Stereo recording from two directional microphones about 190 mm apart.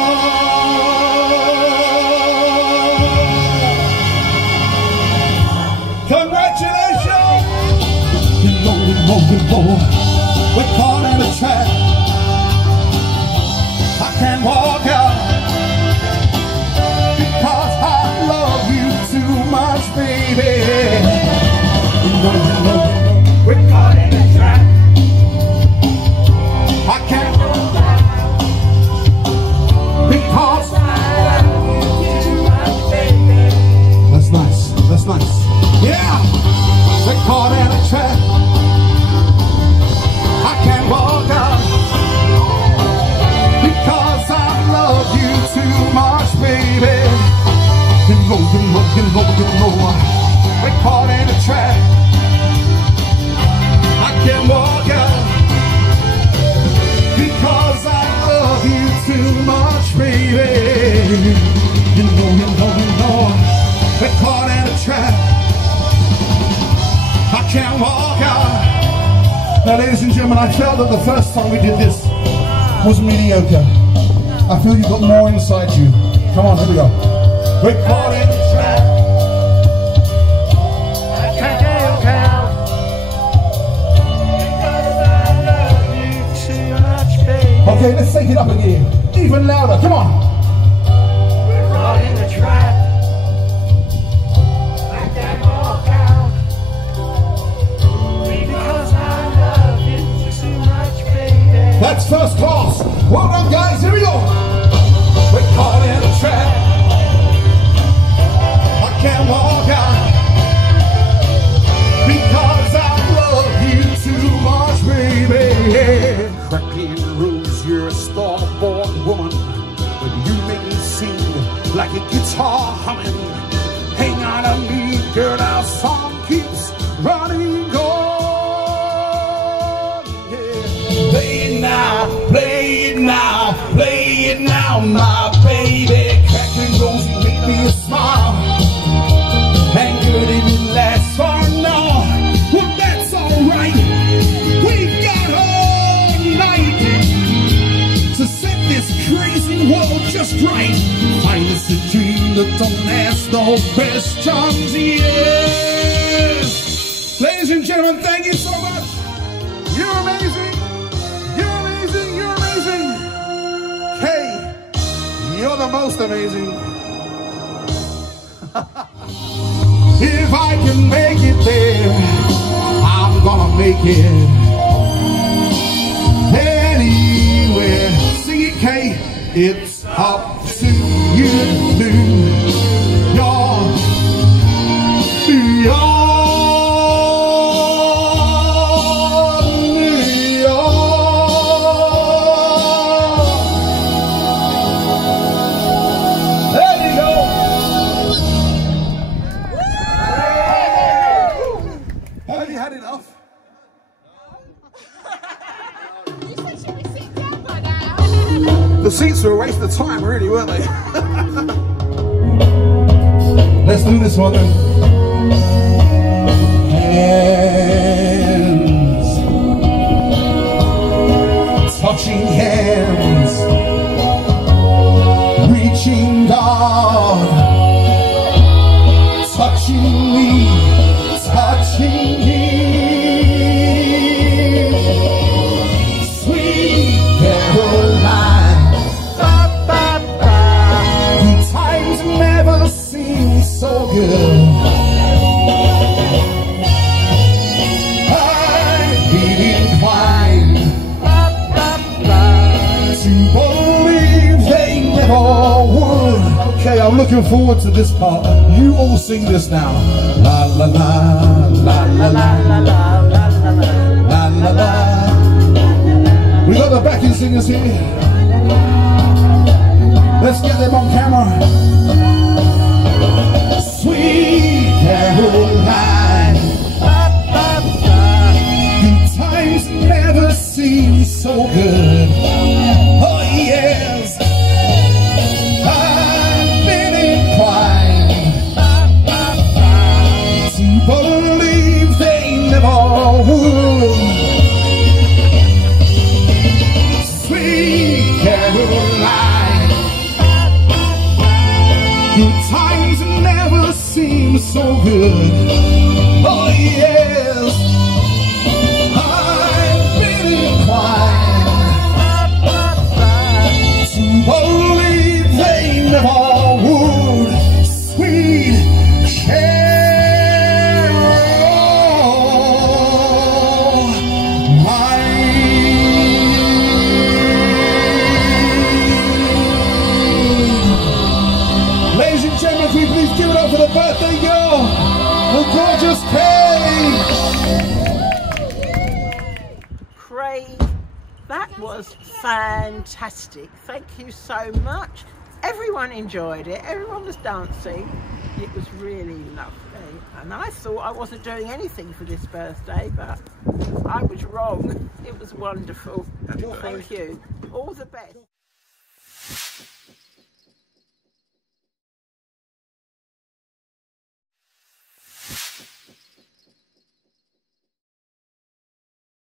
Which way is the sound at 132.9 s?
30° left (ahead or behind).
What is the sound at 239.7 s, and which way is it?
Music, centre (ahead or behind).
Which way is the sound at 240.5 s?
15° left (ahead or behind).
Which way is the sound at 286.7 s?
45° right (ahead or behind).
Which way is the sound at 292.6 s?
Centre (ahead or behind).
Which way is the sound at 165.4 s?
5° right (ahead or behind).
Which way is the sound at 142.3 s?
60° right (ahead or behind).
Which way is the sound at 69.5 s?
35° left (ahead or behind).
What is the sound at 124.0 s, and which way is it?
Music, 10° right (ahead or behind).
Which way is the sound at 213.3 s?
10° left (ahead or behind).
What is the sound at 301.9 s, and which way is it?
Music, 45° left (ahead or behind).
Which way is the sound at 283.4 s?
50° right (ahead or behind).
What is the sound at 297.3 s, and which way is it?
Music, 50° left (ahead or behind).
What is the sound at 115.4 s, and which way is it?
Music, 60° left (ahead or behind).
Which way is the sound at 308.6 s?
35° left (ahead or behind).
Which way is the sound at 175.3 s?
50° left (ahead or behind).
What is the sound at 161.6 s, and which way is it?
Music, 10° right (ahead or behind).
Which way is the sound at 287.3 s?
25° right (ahead or behind).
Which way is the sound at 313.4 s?
30° right (ahead or behind).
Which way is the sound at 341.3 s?
5° left (ahead or behind).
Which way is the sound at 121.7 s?
10° right (ahead or behind).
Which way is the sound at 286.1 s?
25° right (ahead or behind).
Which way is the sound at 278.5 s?
45° right (ahead or behind).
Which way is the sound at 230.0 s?
25° left (ahead or behind).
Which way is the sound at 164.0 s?
5° right (ahead or behind).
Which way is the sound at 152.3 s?
35° right (ahead or behind).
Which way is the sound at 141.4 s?
25° right (ahead or behind).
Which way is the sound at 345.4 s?
5° left (ahead or behind).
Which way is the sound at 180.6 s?
50° left (ahead or behind).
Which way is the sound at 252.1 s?
60° right (ahead or behind).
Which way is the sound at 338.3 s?
60° left (ahead or behind).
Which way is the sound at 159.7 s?
5° right (ahead or behind).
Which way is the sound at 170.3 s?
30° left (ahead or behind).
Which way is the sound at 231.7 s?
25° left (ahead or behind).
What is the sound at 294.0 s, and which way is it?
Music, 25° left (ahead or behind).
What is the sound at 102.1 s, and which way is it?
Music, 25° left (ahead or behind).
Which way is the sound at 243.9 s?
25° right (ahead or behind).